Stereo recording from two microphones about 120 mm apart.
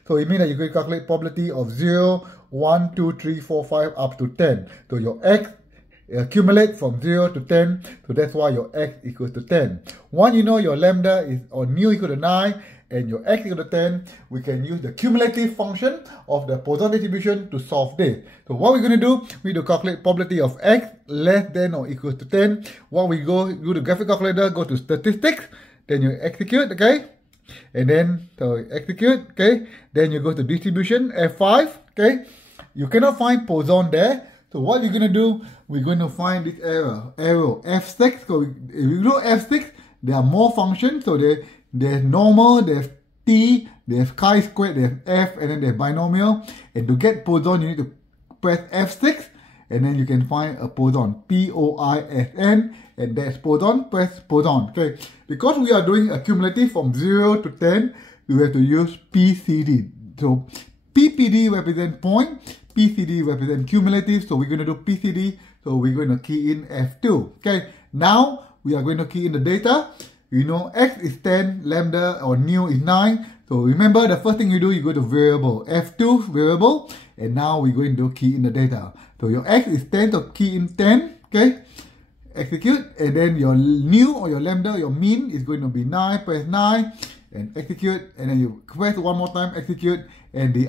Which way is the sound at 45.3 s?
50° left (ahead or behind).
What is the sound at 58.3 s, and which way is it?
Speech, 45° left (ahead or behind).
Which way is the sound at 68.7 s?
60° left (ahead or behind).